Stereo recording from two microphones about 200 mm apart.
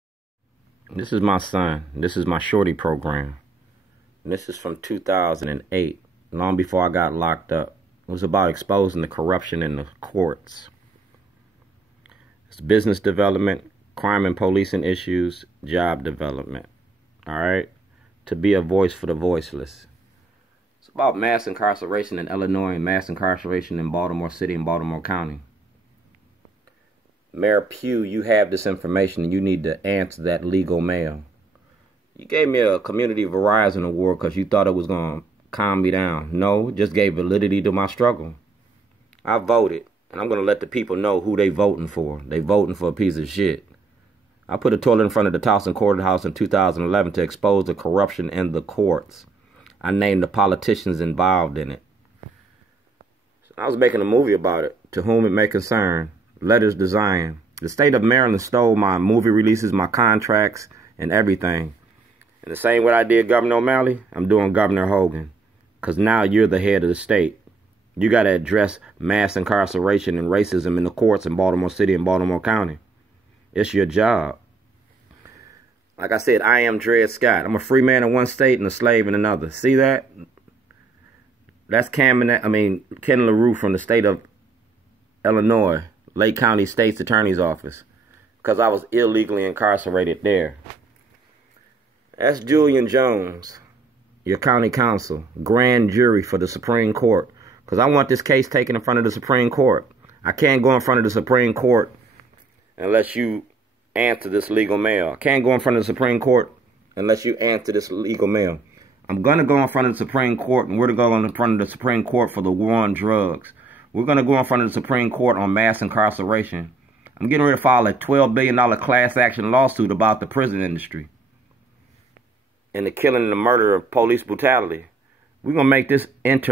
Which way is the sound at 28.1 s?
15° right (ahead or behind).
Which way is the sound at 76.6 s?
Centre (ahead or behind).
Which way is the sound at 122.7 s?
10° right (ahead or behind).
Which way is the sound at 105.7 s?
5° right (ahead or behind).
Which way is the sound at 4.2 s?
15° right (ahead or behind).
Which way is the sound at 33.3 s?
Centre (ahead or behind).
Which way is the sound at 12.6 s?
5° right (ahead or behind).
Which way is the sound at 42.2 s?
Centre (ahead or behind).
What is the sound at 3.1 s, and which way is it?
Speech, centre (ahead or behind).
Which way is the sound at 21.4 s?
5° right (ahead or behind).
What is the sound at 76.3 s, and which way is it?
Speech, 10° right (ahead or behind).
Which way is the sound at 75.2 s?
15° right (ahead or behind).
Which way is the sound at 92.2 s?
20° right (ahead or behind).